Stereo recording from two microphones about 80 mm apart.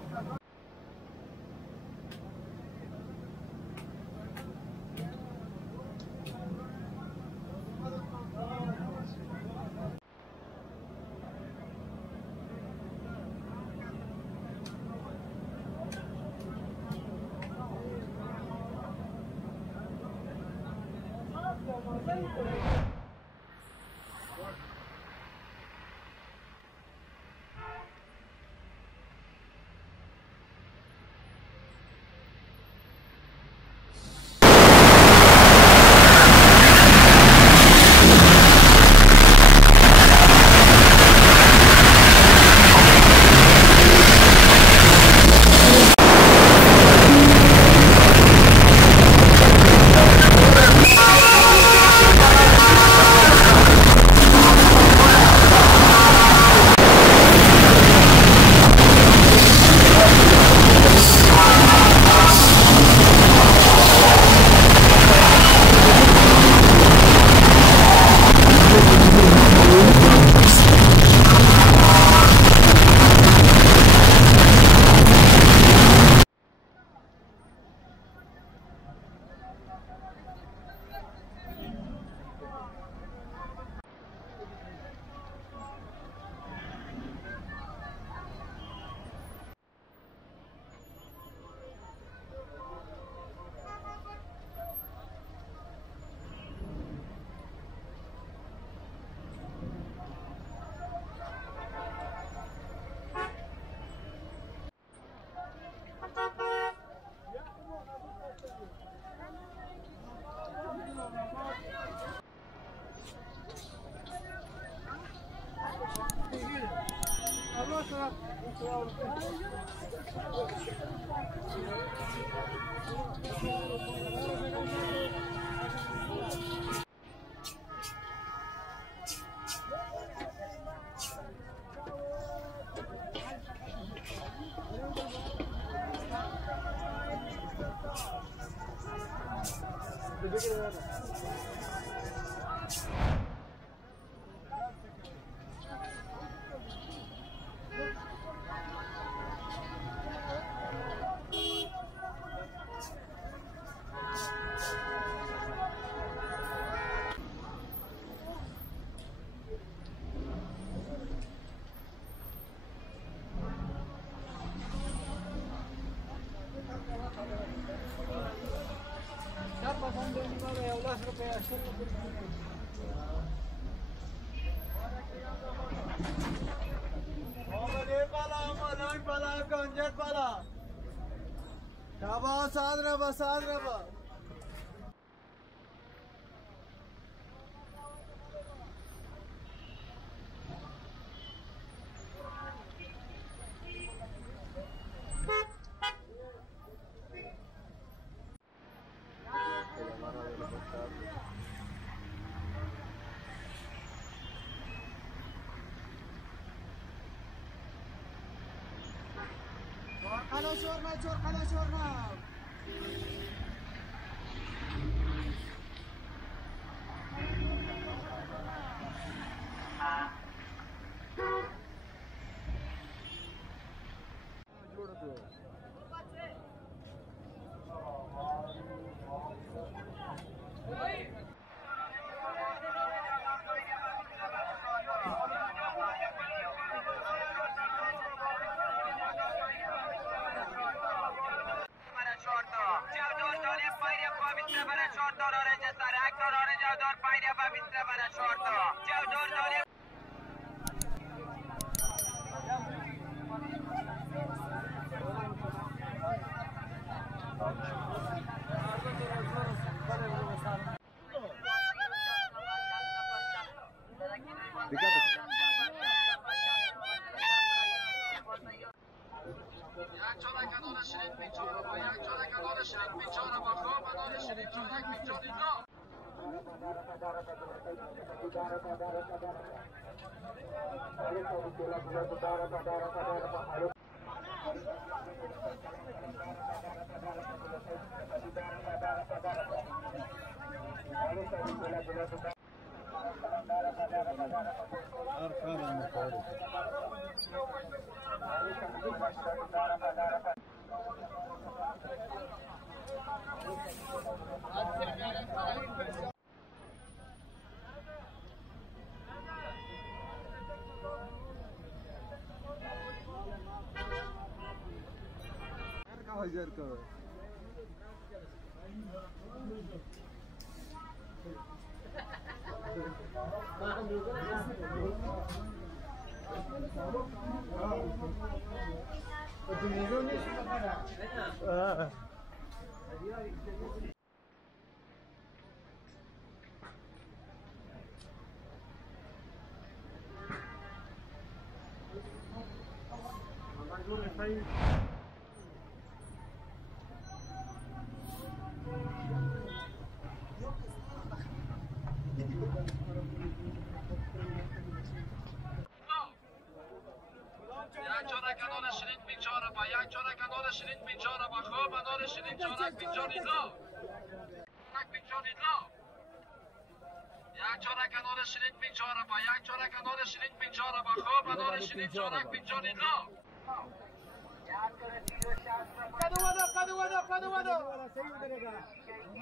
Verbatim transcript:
Sadra sadra Kalau suara, suara, kalau suara. یک چالک داره شیرین بیچاره با یک چالک داره شیرین بیچاره با خواب داره شیرین چالک بیچاره اینا Hajar ka. یک چالک انار شیرین بیچاره با یک چالک انار شیرین بیچاره با خواب انار شیرین چالک بیچاره اینا چالک بیچاره اینا یک چالک انار شیرین بیچاره با یک چالک انار شیرین بیچاره با خواب انار شیرین چالک بیچاره اینا قدو ودا قدو ودا قدو ودا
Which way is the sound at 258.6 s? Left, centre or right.
Right.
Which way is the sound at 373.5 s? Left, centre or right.
Right.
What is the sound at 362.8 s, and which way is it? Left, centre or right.
Speech, centre.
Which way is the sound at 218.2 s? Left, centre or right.
Centre.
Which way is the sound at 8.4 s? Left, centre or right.
Right.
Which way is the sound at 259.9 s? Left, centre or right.
Right.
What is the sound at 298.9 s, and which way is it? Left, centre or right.
Speech, left.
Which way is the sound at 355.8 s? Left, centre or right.
Centre.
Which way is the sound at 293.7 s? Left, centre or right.
Left.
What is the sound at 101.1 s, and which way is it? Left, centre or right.
Vehicle, right.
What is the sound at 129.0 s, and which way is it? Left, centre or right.
Music, centre.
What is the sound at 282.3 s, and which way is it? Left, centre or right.
Speech, left.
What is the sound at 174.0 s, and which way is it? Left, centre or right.
Vehicle, centre.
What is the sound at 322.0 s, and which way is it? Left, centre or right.
Speech, centre.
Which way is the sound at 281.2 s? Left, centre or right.
Left.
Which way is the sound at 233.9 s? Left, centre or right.
Right.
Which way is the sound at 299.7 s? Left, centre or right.
Left.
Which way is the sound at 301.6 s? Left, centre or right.
Right.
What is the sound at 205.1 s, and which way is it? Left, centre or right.
Vehicle, left.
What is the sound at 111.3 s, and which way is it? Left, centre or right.
Vehicle, centre.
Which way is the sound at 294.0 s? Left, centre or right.
Left.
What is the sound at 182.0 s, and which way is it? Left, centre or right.
A man's voice, right.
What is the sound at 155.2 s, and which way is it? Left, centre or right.
Vehicle, left.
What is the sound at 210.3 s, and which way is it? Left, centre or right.
Speech, right.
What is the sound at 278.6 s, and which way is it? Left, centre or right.
Clip-clop, left.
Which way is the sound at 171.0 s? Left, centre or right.
Right.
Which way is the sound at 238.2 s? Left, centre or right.
Centre.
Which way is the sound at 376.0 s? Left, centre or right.
Centre.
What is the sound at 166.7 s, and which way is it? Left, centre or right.
Speech, centre.